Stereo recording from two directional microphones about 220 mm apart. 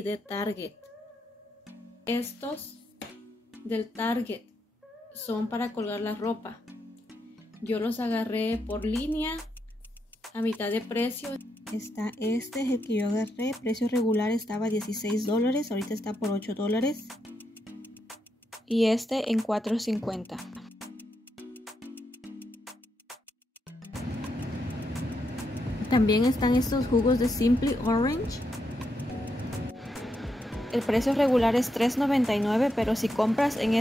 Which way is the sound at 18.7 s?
Centre (ahead or behind).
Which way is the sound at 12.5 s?
50° left (ahead or behind).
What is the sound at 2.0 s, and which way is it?
A woman's voice, 10° left (ahead or behind).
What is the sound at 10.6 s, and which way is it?
A woman's voice, 10° left (ahead or behind).